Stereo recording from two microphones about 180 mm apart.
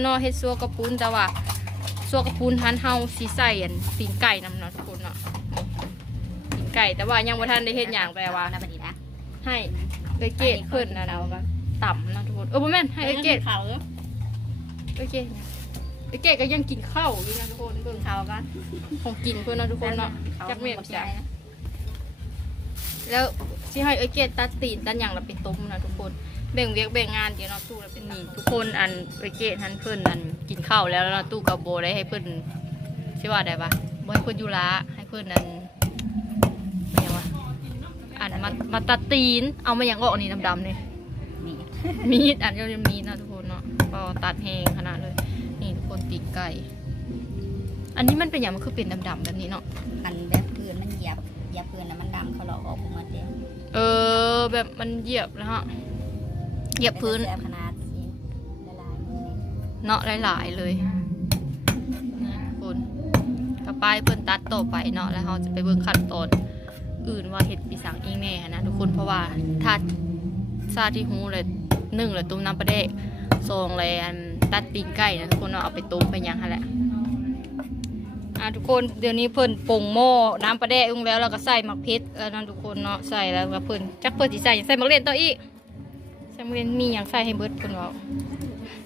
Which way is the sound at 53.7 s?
Centre (ahead or behind).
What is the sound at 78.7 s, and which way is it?
Speech, 5° right (ahead or behind).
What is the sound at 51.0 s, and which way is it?
Vehicle, 35° right (ahead or behind).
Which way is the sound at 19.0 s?
15° left (ahead or behind).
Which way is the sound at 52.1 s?
35° right (ahead or behind).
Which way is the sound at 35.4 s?
10° right (ahead or behind).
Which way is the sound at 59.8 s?
Centre (ahead or behind).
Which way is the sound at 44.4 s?
5° right (ahead or behind).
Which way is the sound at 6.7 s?
10° left (ahead or behind).